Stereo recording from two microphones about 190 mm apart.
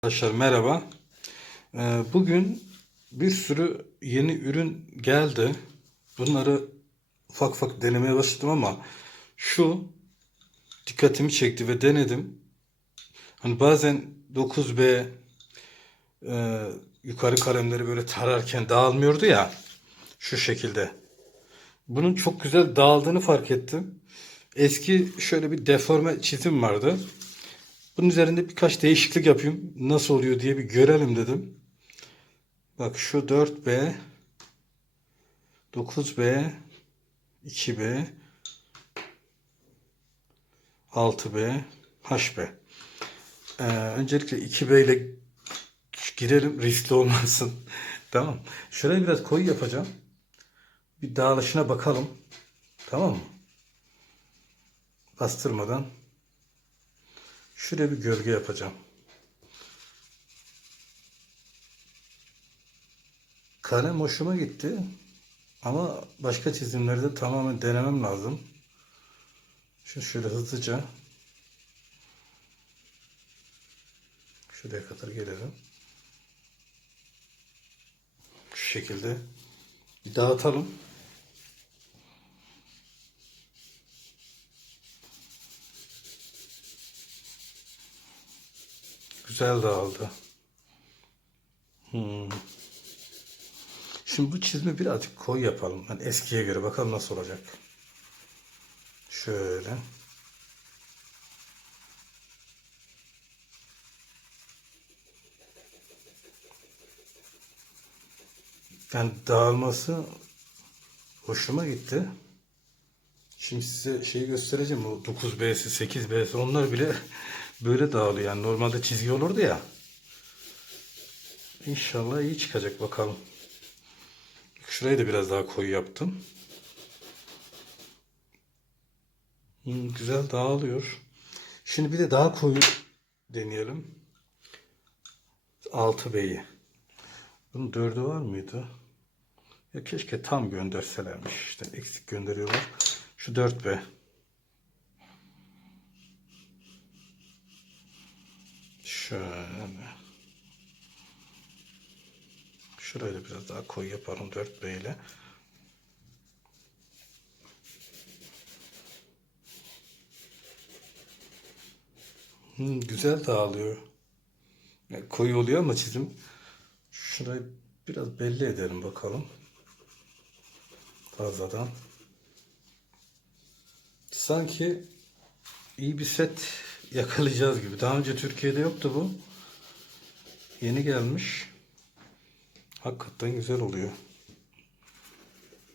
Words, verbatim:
Arkadaşlar merhaba. Bugün bir sürü yeni ürün geldi. Bunları ufak ufak denemeye başladım ama şu dikkatimi çekti ve denedim. Hani bazen dokuz B e, yukarı kalemleri böyle tararken dağılmıyordu ya, şu şekilde. Bunun çok güzel dağıldığını fark ettim. Eski şöyle bir deforme çizim vardı. Bunun üzerinde birkaç değişiklik yapayım. Nasıl oluyor diye bir görelim dedim. Bak şu dört B, dokuz B, iki B, altı B, H B. Ee, öncelikle iki B ile girelim. Riskli olmasın. Tamam. Şuraya biraz koyu yapacağım. Bir dağılışına bakalım. Tamam mı? Bastırmadan. Şuraya bir gölge yapacağım. Kalem hoşuma gitti. Ama başka çizimlerde tamamen denemem lazım. Şimdi şöyle hızlıca şuraya kadar gelelim. Şu şekilde bir dağıtalım. Güzel dağıldı. Hmm. Şimdi bu çizimi birazcık koyu yapalım. Yani eskiye göre bakalım nasıl olacak. Şöyle. Yani dağılması hoşuma gitti. Şimdi size şeyi göstereceğim. O dokuz B'si, sekiz B'si onlar bile böyle dağılıyor. Yani normalde çizgi olurdu ya. İnşallah iyi çıkacak bakalım. Şurayı da biraz daha koyu yaptım. Hmm, güzel dağılıyor. Şimdi bir de daha koyu deneyelim. altı B'yi. Bunun dördü var mıydı? Ya keşke tam gönderselermiş. İşte eksik gönderiyorlar. Şu dört B. Şöyle. Şurayı da biraz daha koyu yapalım dört B ile. Hmm, güzel dağılıyor. Yani koyu oluyor ama çizim. Şurayı biraz belli edelim bakalım. Fazladan. Sanki iyi bir set yakalayacağız gibi. Daha önce Türkiye'de yoktu bu. Yeni gelmiş. Hakikaten güzel oluyor.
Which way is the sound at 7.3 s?
15° left (ahead or behind).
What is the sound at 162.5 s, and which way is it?
Speech, centre (ahead or behind).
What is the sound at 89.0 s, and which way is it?
Rub, 10° left (ahead or behind).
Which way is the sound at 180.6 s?
5° left (ahead or behind).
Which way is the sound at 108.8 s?
15° right (ahead or behind).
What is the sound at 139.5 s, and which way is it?
Speech, 5° left (ahead or behind).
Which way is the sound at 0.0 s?
10° left (ahead or behind).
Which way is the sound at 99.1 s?
15° right (ahead or behind).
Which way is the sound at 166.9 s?
25° right (ahead or behind).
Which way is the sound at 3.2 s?
15° left (ahead or behind).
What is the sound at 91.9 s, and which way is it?
Speech, 5° left (ahead or behind).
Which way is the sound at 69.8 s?
20° right (ahead or behind).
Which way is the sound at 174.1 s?
25° left (ahead or behind).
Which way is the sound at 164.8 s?
10° right (ahead or behind).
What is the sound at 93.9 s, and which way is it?
Speech, 20° left (ahead or behind).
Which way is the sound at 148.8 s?
Centre (ahead or behind).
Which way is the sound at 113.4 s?
20° left (ahead or behind).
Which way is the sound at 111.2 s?
15° right (ahead or behind).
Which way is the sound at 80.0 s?
25° left (ahead or behind).